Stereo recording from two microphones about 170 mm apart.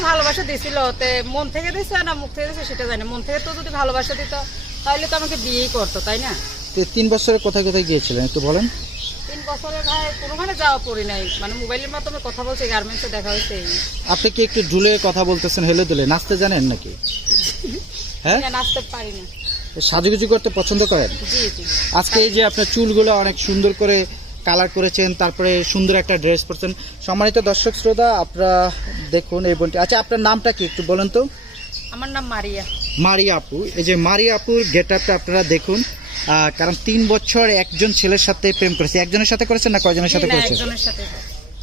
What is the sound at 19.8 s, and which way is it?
Speech, 35° right (ahead or behind).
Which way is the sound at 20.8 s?
35° right (ahead or behind).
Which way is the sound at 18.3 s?
35° right (ahead or behind).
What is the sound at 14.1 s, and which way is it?
Speech, 40° right (ahead or behind).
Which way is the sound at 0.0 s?
Centre (ahead or behind).